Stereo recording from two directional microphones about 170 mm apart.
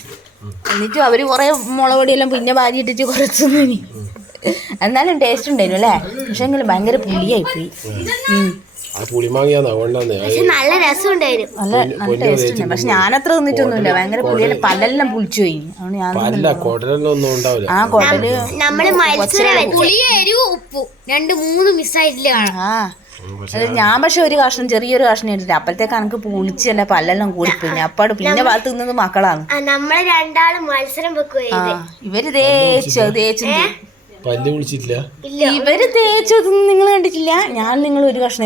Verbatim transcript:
എന്നിട്ട് അവര് കുറെ മുളക് പൊടിയെല്ലാം പിന്നെ വാരി ഇട്ടിട്ട് കുറച്ചൊന്നും ഇനി എന്നാലും ടേസ്റ്റ് ഉണ്ടായിരുന്നു അല്ലേ? പക്ഷെ എങ്കിലും ഭയങ്കര പുളിയായി പോയി. നല്ല രസമുണ്ടായിരുന്നു, നല്ല നല്ല ടേസ്റ്റ് ഉണ്ട്. പക്ഷെ ഞാനത്ര തിന്നിട്ടൊന്നുമില്ല, ഭയങ്കര പുളിയല്ല, പല്ലെല്ലാം പുളിച്ചു പോയി. അതുകൊണ്ട് ഞാൻ ആ കൊടല് ഉപ്പു രണ്ട് മൂന്ന് മിസ്സായിട്ടില്ല. ആ അത് ഞാൻ പക്ഷെ ഒരു കഷ്ണം ചെറിയൊരു കഷ്ണം ഇട്ടിട്ട് അപ്പോഴത്തേക്ക് എനിക്ക് പുളിച്ച് എന്റെ പല്ലെല്ലാം കൂടിപ്പോയി. അപ്പാട് പിന്നെ ഭാഗത്ത് നിന്നത് മക്കളാണ്. നമ്മള് രണ്ടാളും മത്സരം വെക്കുക. ഇവര് തേച്ച് തേച്ച് ഇവര് തേച്ചതൊന്നും നിങ്ങൾ കണ്ടിട്ടില്ല. ഞാൻ നിങ്ങൾ ഒരു കഷ്ണം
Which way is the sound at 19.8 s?
55° left (ahead or behind).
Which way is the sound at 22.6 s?
15° left (ahead or behind).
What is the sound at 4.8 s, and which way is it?
A woman's voice, 15° left (ahead or behind).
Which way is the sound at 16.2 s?
20° right (ahead or behind).